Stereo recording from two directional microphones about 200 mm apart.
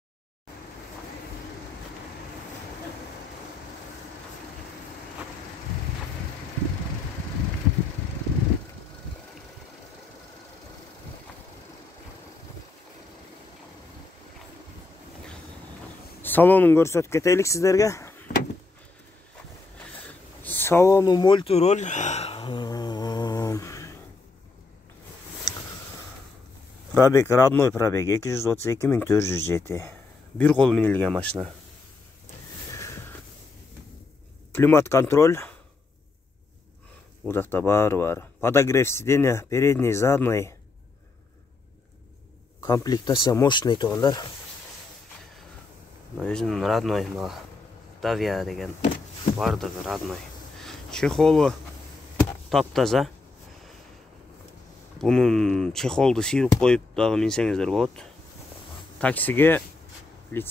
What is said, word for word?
Salonun көрсөтүп кетелик сиздерге. Салону мультироль. Пробег, родной пробег эки жүз отуз эки миң төрт жүз жети. Бир кол минилген машина. Климат контроль. Удакта баары бар. Подогрев сиденья, передний, задний. Комплектация мощный тугандар. Өзүнүн родной, Тавия деген бардыгы родной. Чехолу таптаза. Bunun чехолду сирип коюп дагы минсеңиздер болот. Таксиге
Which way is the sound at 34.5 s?
10° left (ahead or behind).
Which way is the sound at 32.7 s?
15° left (ahead or behind).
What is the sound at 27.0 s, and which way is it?
Speech, 15° left (ahead or behind).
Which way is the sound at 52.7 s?
Centre (ahead or behind).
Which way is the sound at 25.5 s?
20° left (ahead or behind).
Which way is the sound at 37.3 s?
10° left (ahead or behind).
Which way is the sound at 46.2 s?
5° left (ahead or behind).